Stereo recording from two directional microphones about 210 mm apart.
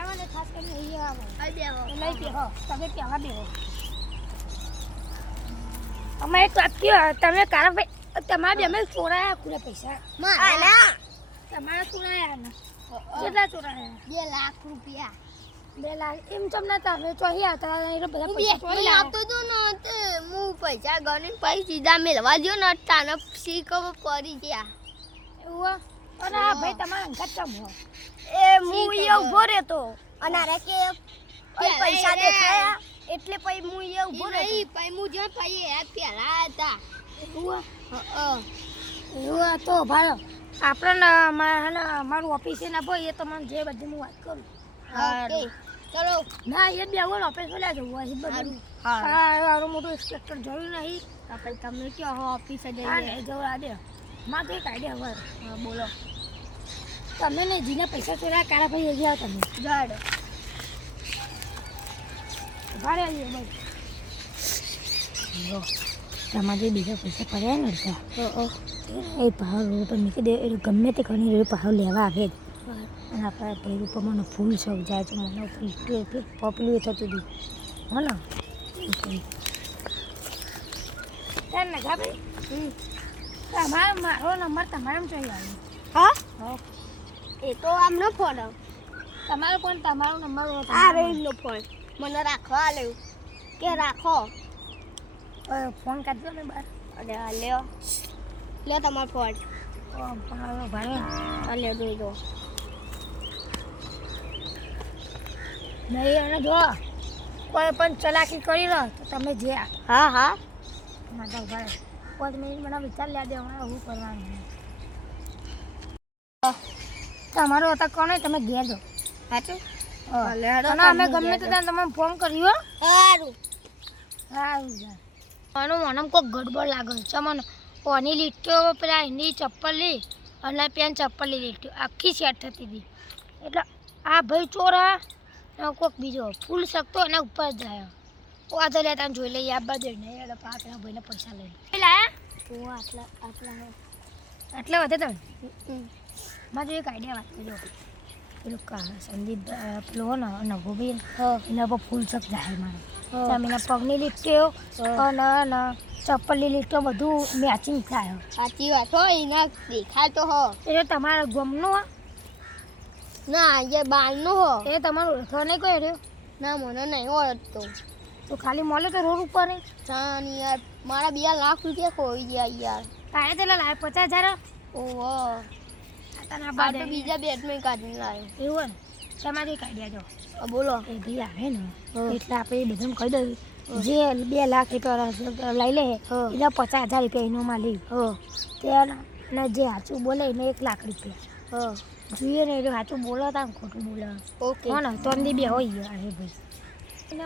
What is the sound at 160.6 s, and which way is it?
Speech, 10° left (ahead or behind).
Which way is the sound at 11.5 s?
50° left (ahead or behind).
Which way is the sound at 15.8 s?
15° left (ahead or behind).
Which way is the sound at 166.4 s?
20° right (ahead or behind).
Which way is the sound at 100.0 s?
5° left (ahead or behind).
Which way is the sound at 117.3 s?
10° left (ahead or behind).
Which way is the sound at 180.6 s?
10° right (ahead or behind).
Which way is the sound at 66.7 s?
50° left (ahead or behind).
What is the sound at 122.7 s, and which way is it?
Speech, 35° right (ahead or behind).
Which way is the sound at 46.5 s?
15° left (ahead or behind).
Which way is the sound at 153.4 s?
15° right (ahead or behind).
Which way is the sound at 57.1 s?
20° left (ahead or behind).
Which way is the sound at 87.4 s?
10° left (ahead or behind).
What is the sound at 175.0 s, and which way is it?
Speech, 25° right (ahead or behind).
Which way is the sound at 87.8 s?
5° left (ahead or behind).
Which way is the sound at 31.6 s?
30° right (ahead or behind).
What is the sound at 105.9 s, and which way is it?
Speech, 35° left (ahead or behind).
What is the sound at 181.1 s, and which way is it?
Speech, centre (ahead or behind).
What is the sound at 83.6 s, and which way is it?
Speech, 15° right (ahead or behind).